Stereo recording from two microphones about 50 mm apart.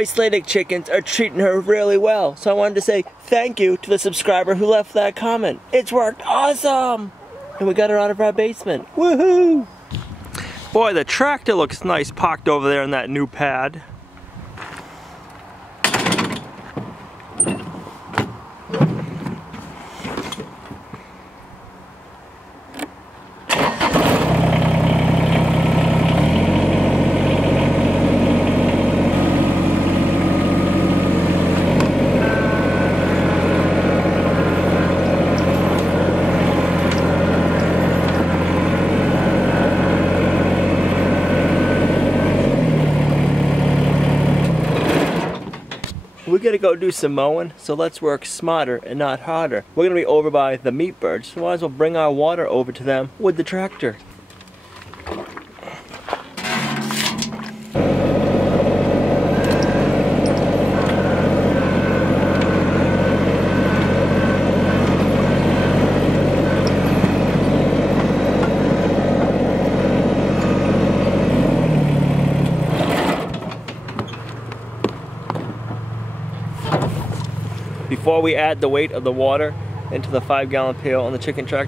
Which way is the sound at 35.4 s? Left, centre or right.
Centre.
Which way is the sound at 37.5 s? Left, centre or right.
Centre.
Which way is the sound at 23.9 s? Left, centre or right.
Right.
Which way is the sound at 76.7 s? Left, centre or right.
Left.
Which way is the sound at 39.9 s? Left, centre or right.
Centre.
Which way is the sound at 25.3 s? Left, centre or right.
Centre.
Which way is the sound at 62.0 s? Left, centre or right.
Centre.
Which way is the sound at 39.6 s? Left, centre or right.
Centre.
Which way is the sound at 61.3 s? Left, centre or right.
Centre.